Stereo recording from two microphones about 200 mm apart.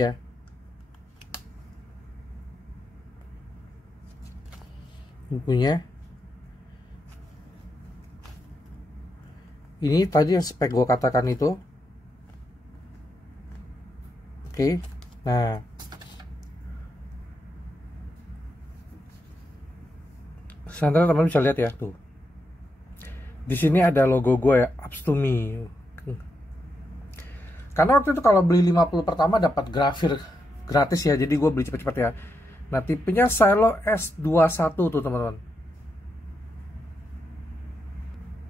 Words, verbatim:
here. Bukunya ini tadi yang spek gue katakan itu. Oke, okay. Nah sekarang teman-teman bisa lihat ya tuh. Di sini ada logo gue ya, Apps to Me. Karena waktu itu kalau beli lima puluh pertama dapat grafir gratis ya, jadi gue beli cepet-cepet ya. Nah tipenya Silo S dua puluh satu tuh teman-teman.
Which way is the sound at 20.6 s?
5° left (ahead or behind).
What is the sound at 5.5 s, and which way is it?
Speech, 20° left (ahead or behind).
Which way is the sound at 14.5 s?
15° left (ahead or behind).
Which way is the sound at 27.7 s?
10° left (ahead or behind).